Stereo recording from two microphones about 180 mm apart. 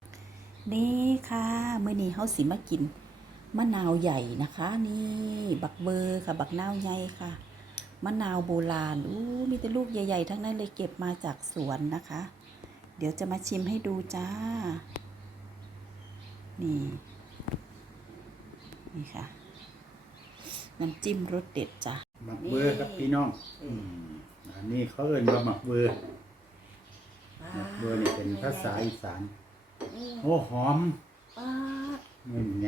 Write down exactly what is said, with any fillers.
นี่ค่ะมื้อนี้เฮาสิมากินมะนาวใหญ่นะคะนี่บักเบอร์ค่ะบักนาวใหญ่ค่ะมะนาวโบราณอู้มีแต่ลูกใหญ่ๆทั้งนั้นเลยเก็บมาจากสวนนะคะเดี๋ยวจะมาชิมให้ดูจ้านี่นี่ค่ะน้ำจิ้มรสเด็ดจ้ะบักเบอร์ครับพี่น้องอันนี้เขาเอิ้นว่าบักเบอร์บักเบอร์นี่เป็นภาษาอีสานโอ้หอมนี่ไง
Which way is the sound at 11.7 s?
Centre (ahead or behind).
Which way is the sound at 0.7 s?
10° right (ahead or behind).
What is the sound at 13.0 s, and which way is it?
Speech, 15° right (ahead or behind).